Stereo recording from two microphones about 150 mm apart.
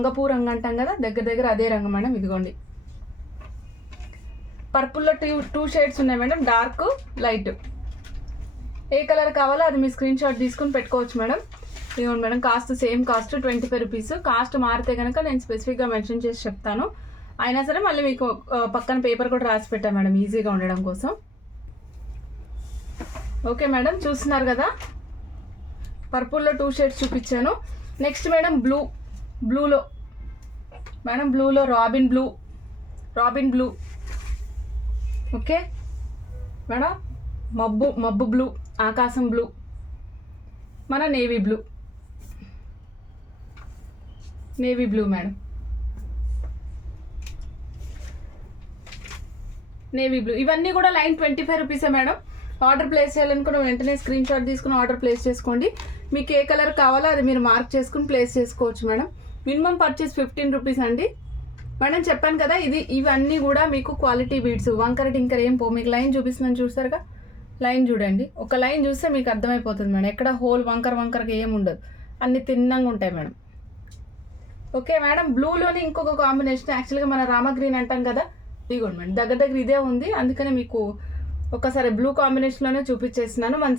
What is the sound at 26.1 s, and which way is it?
A woman's voice, 25° left (ahead or behind).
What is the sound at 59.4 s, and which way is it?
A woman's voice, 40° left (ahead or behind).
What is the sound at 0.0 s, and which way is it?
A woman's voice, 20° left (ahead or behind).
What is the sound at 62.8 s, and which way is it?
A woman's voice, 90° left.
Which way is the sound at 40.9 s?
25° left (ahead or behind).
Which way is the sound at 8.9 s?
25° left (ahead or behind).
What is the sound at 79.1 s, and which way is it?
A woman's voice, 30° left (ahead or behind).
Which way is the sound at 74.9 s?
35° left (ahead or behind).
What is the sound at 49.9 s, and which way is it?
A woman's voice, 45° left (ahead or behind).